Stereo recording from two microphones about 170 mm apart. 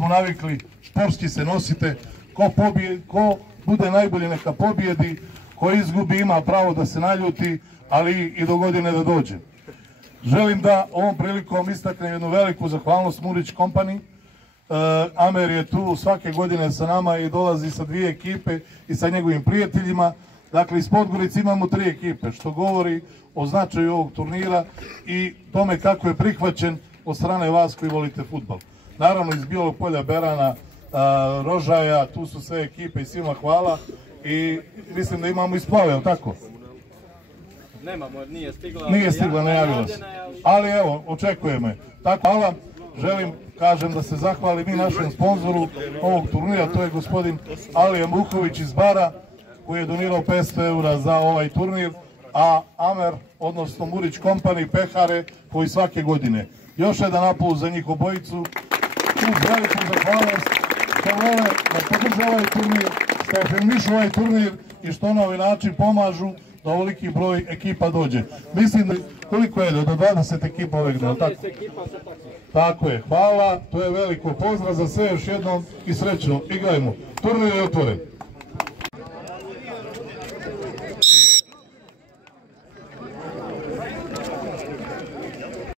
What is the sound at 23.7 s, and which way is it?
Speech, 10° right (ahead or behind).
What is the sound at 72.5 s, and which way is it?
A man's voice, 35° left (ahead or behind).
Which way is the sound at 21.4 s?
25° right (ahead or behind).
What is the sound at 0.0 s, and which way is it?
A man's voice, 10° left (ahead or behind).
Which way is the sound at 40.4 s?
30° right (ahead or behind).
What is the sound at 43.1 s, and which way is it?
A man's voice, 30° right (ahead or behind).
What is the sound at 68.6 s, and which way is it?
A man's voice, centre (ahead or behind).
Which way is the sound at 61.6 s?
70° right (ahead or behind).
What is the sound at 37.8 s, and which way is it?
Speech, 5° right (ahead or behind).